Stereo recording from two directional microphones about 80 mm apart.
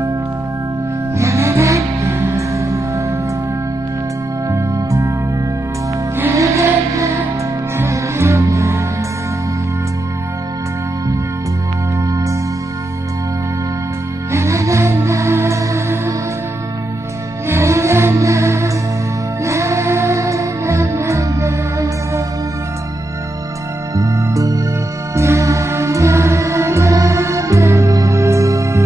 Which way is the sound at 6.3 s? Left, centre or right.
Right.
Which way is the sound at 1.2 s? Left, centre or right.
Right.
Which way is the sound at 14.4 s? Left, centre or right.
Right.